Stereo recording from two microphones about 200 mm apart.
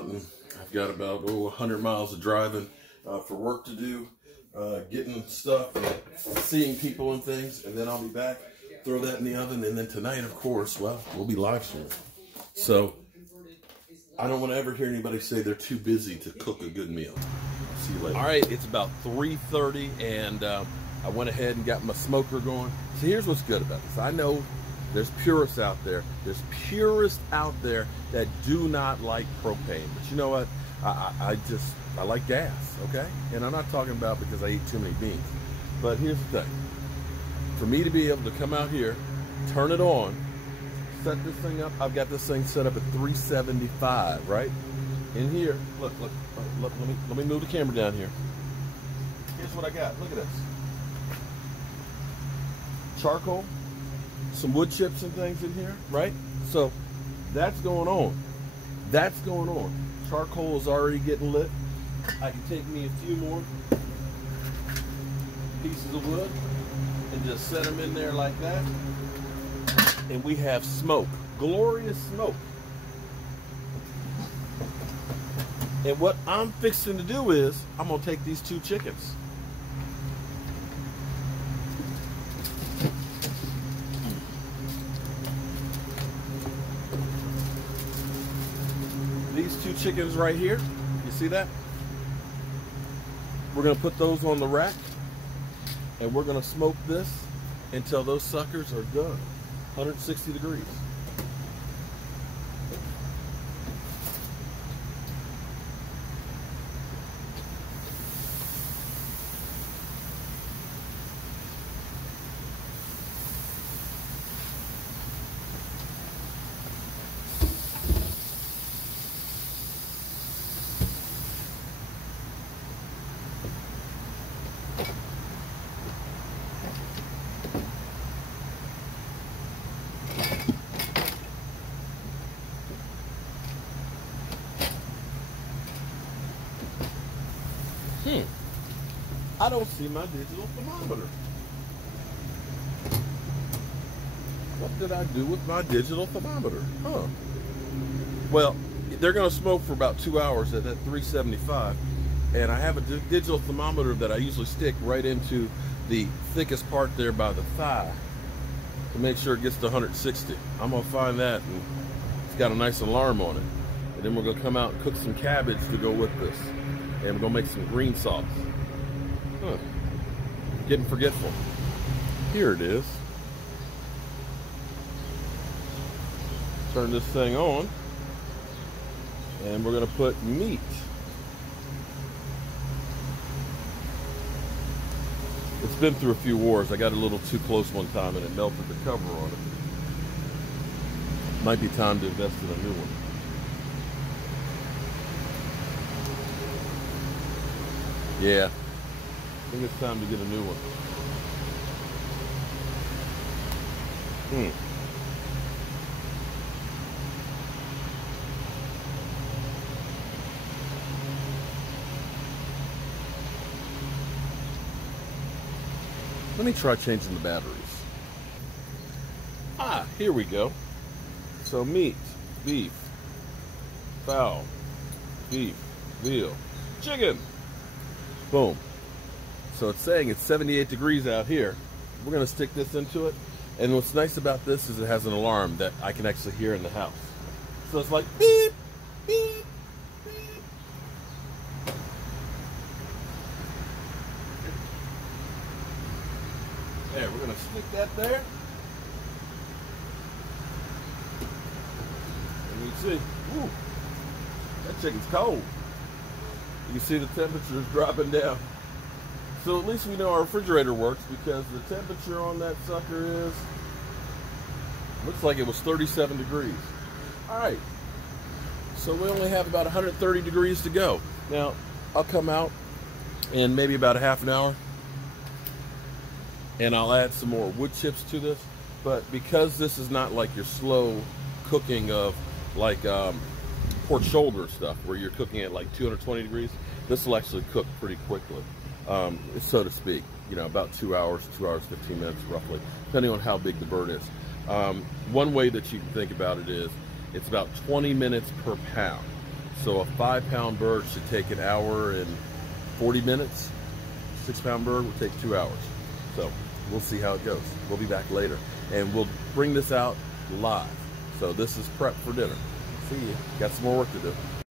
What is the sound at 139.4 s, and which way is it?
Speech, 15° left (ahead or behind).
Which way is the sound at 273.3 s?
25° left (ahead or behind).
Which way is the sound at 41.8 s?
5° left (ahead or behind).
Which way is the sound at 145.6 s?
10° left (ahead or behind).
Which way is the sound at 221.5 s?
10° left (ahead or behind).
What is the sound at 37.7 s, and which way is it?
Speech, 15° left (ahead or behind).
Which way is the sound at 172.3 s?
15° left (ahead or behind).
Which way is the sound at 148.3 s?
5° left (ahead or behind).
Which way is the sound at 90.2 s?
5° left (ahead or behind).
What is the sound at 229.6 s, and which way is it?
Speech, 10° left (ahead or behind).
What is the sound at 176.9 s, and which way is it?
Speech, 5° left (ahead or behind).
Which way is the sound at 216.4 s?
10° left (ahead or behind).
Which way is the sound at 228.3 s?
10° left (ahead or behind).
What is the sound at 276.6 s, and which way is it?
Speech, 35° left (ahead or behind).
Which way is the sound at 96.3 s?
15° left (ahead or behind).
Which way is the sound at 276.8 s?
20° left (ahead or behind).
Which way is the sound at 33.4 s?
15° left (ahead or behind).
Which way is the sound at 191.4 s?
10° left (ahead or behind).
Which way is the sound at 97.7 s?
Centre (ahead or behind).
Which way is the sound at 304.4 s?
10° left (ahead or behind).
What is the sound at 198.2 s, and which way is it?
Speech, 15° left (ahead or behind).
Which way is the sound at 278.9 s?
10° left (ahead or behind).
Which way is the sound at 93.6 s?
15° left (ahead or behind).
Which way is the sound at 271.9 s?
15° left (ahead or behind).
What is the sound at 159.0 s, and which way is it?
Speech, 10° left (ahead or behind).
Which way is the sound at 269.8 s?
Centre (ahead or behind).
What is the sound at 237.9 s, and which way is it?
Speech, 15° right (ahead or behind).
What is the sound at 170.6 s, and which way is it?
A man's voice, 10° left (ahead or behind).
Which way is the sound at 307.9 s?
15° left (ahead or behind).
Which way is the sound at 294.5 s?
5° left (ahead or behind).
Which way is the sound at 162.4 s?
5° left (ahead or behind).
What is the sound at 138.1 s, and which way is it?
Speech, 65° left (ahead or behind).